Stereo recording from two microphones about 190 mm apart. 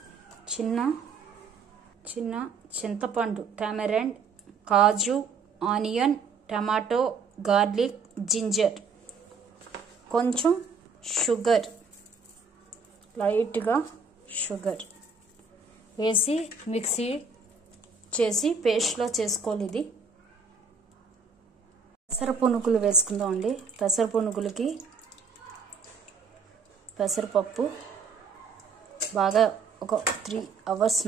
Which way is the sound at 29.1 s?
Centre (ahead or behind).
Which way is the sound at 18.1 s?
5° left (ahead or behind).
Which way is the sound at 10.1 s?
5° left (ahead or behind).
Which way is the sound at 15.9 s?
25° left (ahead or behind).